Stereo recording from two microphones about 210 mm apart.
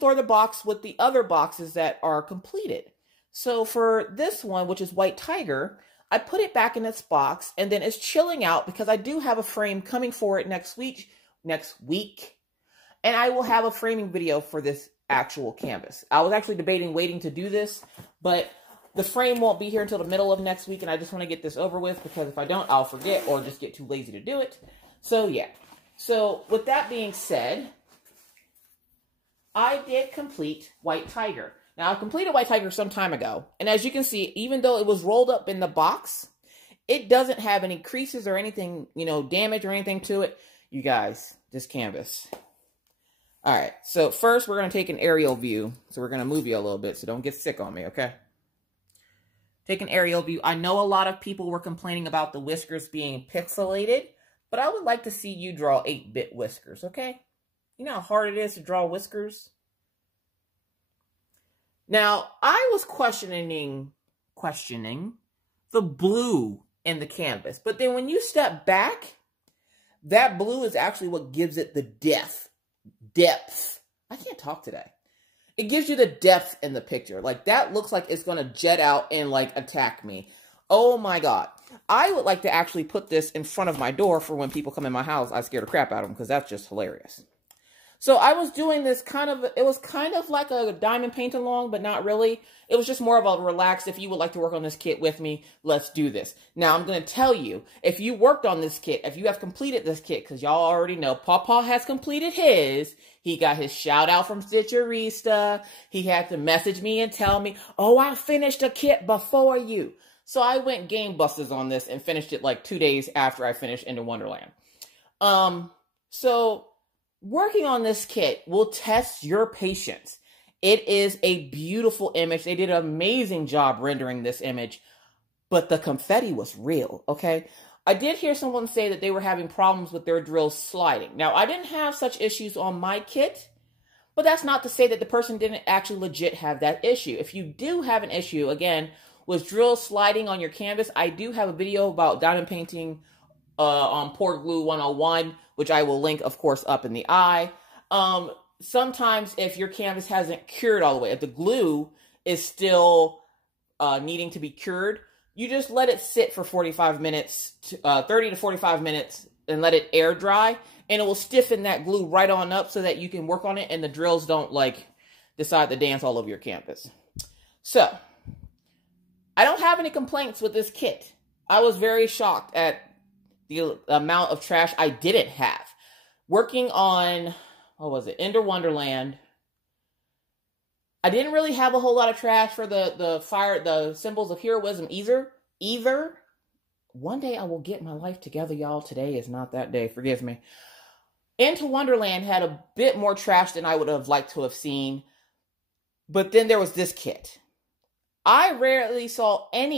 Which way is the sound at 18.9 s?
20° left (ahead or behind).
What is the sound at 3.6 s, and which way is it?
Speech, centre (ahead or behind).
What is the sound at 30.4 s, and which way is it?
Speech, 30° left (ahead or behind).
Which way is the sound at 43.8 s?
25° left (ahead or behind).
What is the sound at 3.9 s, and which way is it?
Speech, 20° left (ahead or behind).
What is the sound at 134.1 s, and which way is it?
Speech, 25° left (ahead or behind).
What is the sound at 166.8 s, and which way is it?
Clicking, 20° left (ahead or behind).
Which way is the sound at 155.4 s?
20° left (ahead or behind).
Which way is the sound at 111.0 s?
30° left (ahead or behind).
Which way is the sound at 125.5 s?
20° left (ahead or behind).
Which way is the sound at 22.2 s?
20° left (ahead or behind).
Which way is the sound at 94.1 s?
25° left (ahead or behind).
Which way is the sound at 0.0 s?
20° left (ahead or behind).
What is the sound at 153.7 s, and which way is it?
Speech, 25° left (ahead or behind).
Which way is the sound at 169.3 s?
20° left (ahead or behind).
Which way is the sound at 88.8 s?
15° left (ahead or behind).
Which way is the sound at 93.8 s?
Centre (ahead or behind).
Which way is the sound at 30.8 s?
15° left (ahead or behind).